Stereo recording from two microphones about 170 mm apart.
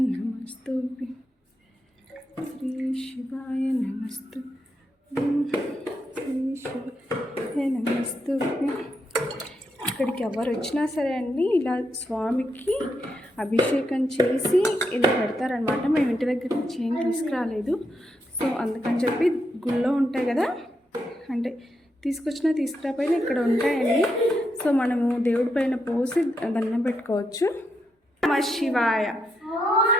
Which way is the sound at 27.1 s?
20° left (ahead or behind).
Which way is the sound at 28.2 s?
Centre (ahead or behind).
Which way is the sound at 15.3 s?
Centre (ahead or behind).